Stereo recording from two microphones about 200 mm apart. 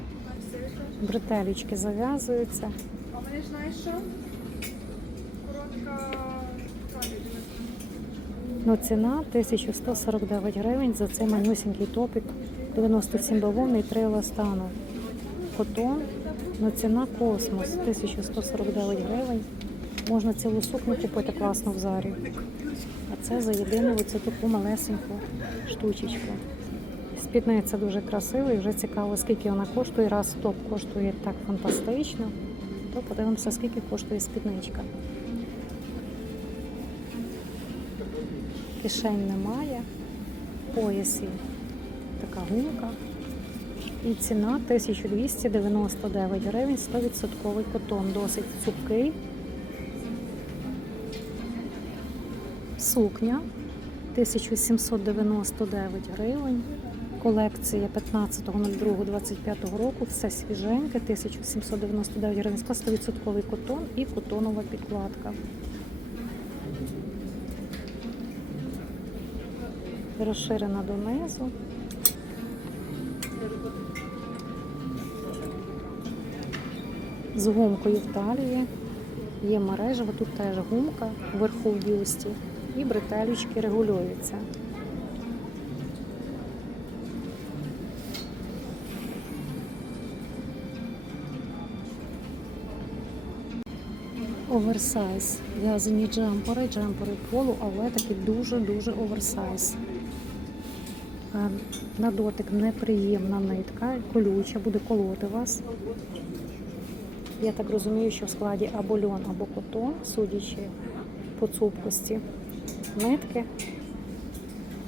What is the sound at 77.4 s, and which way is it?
Speech, 15° right (ahead or behind).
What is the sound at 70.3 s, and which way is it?
Speech, 10° right (ahead or behind).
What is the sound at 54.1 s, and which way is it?
A woman's voice, 15° right (ahead or behind).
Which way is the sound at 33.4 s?
10° right (ahead or behind).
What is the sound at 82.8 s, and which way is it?
Speech, 15° right (ahead or behind).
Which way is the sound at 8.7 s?
10° right (ahead or behind).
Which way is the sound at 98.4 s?
20° right (ahead or behind).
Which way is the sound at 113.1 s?
10° right (ahead or behind).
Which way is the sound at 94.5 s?
20° right (ahead or behind).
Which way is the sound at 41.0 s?
10° right (ahead or behind).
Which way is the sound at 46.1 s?
10° right (ahead or behind).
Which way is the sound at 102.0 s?
15° right (ahead or behind).